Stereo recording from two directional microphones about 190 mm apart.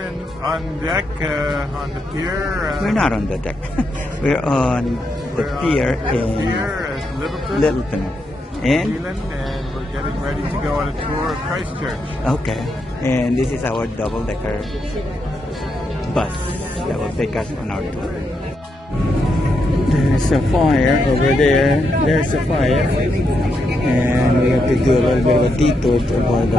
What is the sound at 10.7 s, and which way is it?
Speech, centre (ahead or behind).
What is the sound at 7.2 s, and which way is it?
Speech, centre (ahead or behind).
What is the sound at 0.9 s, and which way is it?
Speech, 20° right (ahead or behind).